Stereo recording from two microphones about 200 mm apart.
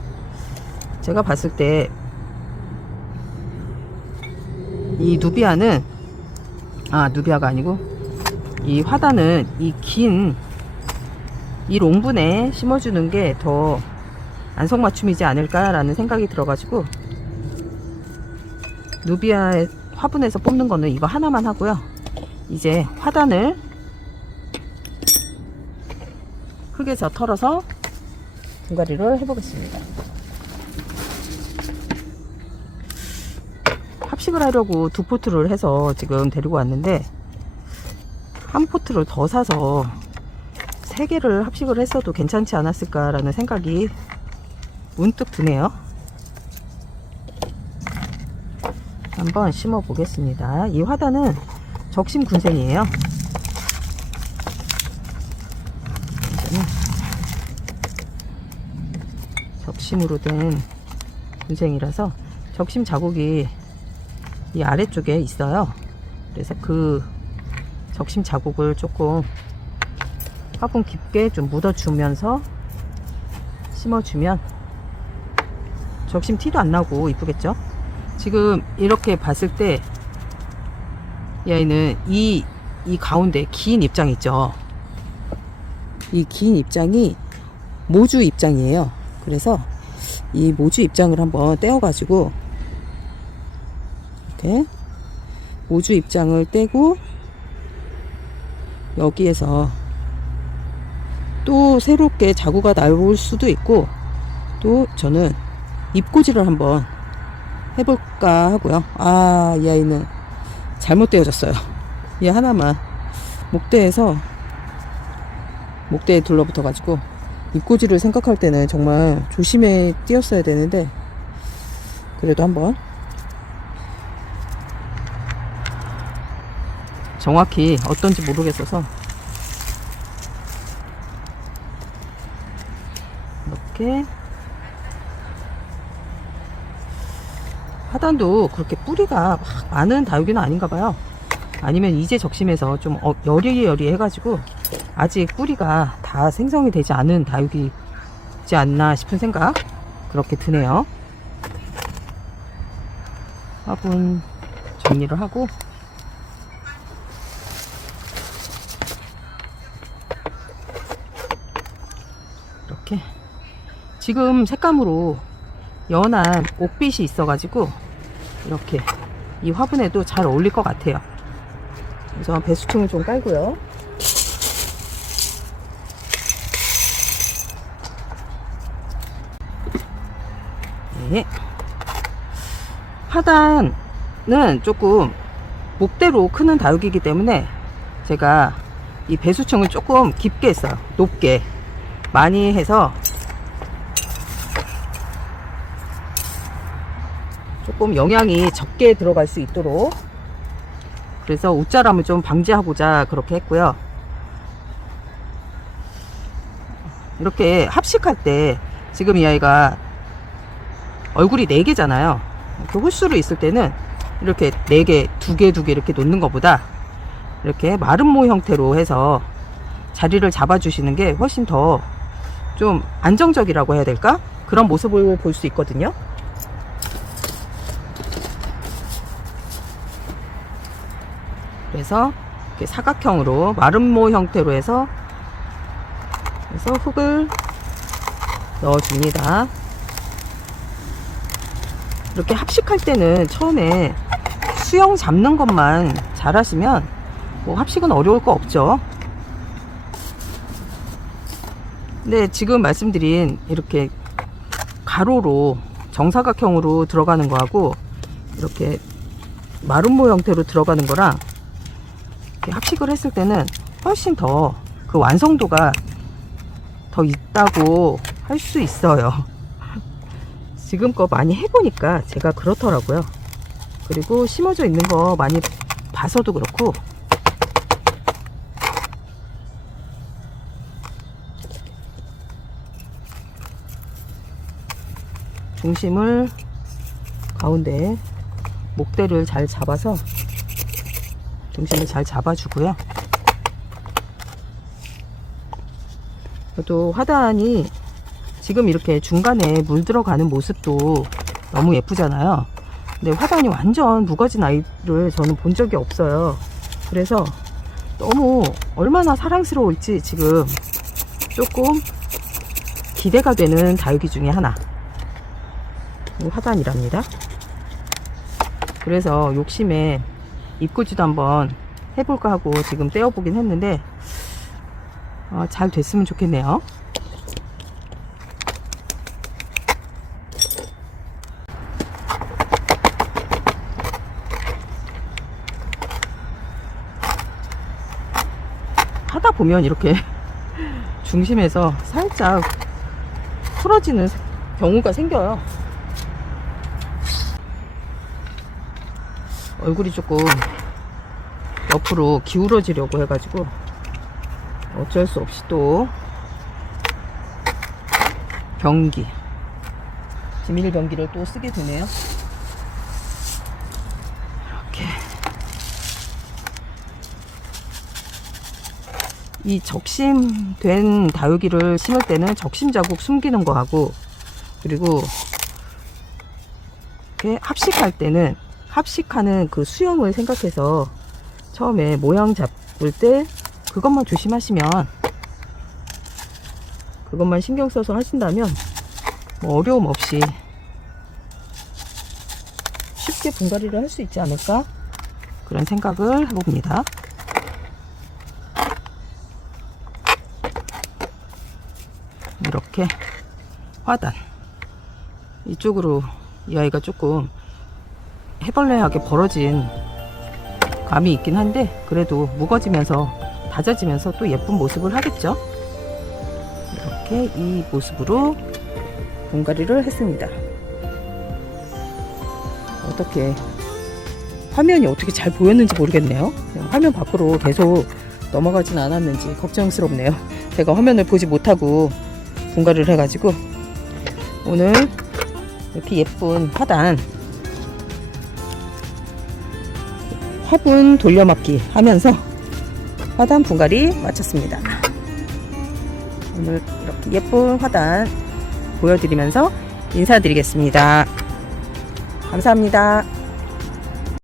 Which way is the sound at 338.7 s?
Centre (ahead or behind).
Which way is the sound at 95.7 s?
25° left (ahead or behind).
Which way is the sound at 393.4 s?
25° left (ahead or behind).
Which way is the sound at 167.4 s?
5° right (ahead or behind).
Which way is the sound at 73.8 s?
Centre (ahead or behind).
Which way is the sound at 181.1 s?
10° right (ahead or behind).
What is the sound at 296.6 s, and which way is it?
Speech, 5° right (ahead or behind).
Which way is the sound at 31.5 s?
20° right (ahead or behind).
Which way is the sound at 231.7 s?
Centre (ahead or behind).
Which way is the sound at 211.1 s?
5° right (ahead or behind).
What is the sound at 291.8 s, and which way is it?
Speech, centre (ahead or behind).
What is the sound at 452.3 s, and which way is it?
Speech, 15° left (ahead or behind).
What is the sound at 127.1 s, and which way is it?
Speech, 5° right (ahead or behind).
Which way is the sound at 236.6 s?
Centre (ahead or behind).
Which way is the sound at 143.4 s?
Centre (ahead or behind).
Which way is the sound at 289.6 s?
15° left (ahead or behind).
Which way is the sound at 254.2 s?
Centre (ahead or behind).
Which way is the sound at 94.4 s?
25° left (ahead or behind).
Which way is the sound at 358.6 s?
10° right (ahead or behind).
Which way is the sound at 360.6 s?
30° left (ahead or behind).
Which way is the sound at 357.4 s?
5° right (ahead or behind).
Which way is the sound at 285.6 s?
5° right (ahead or behind).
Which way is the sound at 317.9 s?
Centre (ahead or behind).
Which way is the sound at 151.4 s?
5° right (ahead or behind).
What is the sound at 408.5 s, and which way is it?
Speech, 5° right (ahead or behind).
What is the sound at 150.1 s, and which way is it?
Speech, 10° right (ahead or behind).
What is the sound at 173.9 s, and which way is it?
Rub, 30° left (ahead or behind).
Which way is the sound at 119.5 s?
20° left (ahead or behind).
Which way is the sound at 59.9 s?
5° right (ahead or behind).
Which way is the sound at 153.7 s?
5° right (ahead or behind).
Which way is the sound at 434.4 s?
Centre (ahead or behind).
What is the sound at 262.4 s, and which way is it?
Speech, centre (ahead or behind).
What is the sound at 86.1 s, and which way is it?
Speech, 20° left (ahead or behind).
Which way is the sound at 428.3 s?
15° left (ahead or behind).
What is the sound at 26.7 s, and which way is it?
Speech, 5° right (ahead or behind).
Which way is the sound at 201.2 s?
10° right (ahead or behind).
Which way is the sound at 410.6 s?
10° right (ahead or behind).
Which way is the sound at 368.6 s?
Centre (ahead or behind).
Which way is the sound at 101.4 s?
30° left (ahead or behind).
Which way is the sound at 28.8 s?
20° right (ahead or behind).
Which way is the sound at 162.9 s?
5° right (ahead or behind).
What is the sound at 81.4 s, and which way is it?
Speech, 5° right (ahead or behind).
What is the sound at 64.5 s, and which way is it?
Speech, centre (ahead or behind).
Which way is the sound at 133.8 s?
Centre (ahead or behind).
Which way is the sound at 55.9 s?
5° right (ahead or behind).